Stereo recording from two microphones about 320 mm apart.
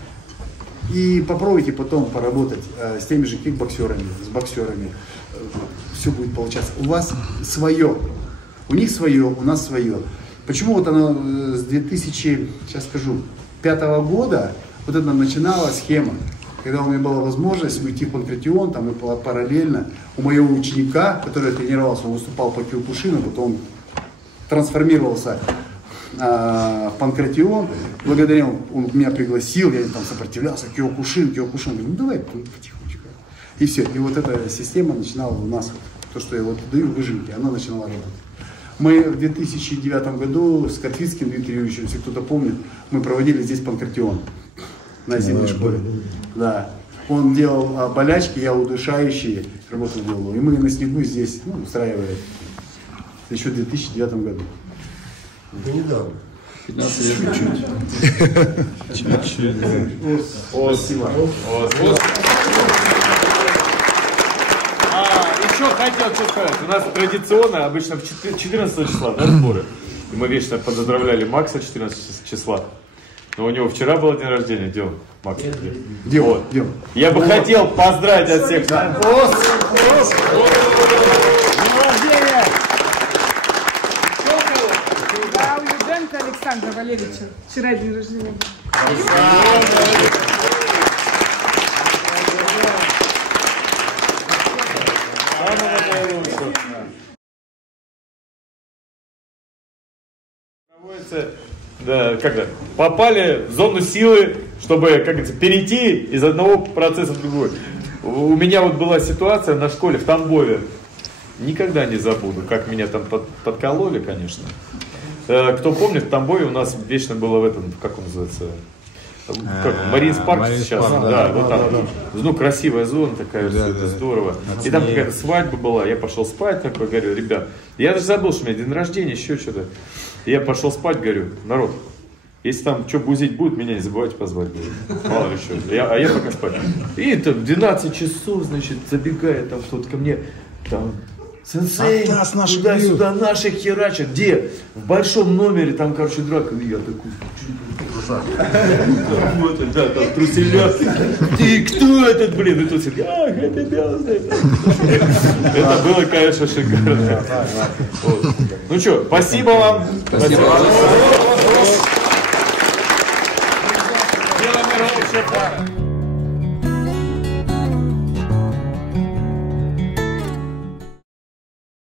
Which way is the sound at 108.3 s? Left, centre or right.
Centre.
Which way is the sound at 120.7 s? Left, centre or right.
Centre.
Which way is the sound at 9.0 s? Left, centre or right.
Centre.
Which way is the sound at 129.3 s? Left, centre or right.
Centre.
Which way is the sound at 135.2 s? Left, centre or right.
Centre.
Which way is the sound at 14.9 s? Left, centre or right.
Centre.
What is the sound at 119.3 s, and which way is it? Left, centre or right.
Speech, centre.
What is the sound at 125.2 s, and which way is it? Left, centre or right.
Speech, centre.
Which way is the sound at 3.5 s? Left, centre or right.
Centre.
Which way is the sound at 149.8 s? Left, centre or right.
Centre.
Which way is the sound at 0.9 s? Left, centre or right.
Centre.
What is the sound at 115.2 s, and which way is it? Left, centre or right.
Speech, centre.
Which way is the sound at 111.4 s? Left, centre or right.
Centre.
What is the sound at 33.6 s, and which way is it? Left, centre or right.
Speech, centre.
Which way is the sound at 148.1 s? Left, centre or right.
Centre.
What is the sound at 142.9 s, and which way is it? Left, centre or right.
Speech, centre.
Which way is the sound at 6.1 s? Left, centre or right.
Centre.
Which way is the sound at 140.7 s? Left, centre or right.
Centre.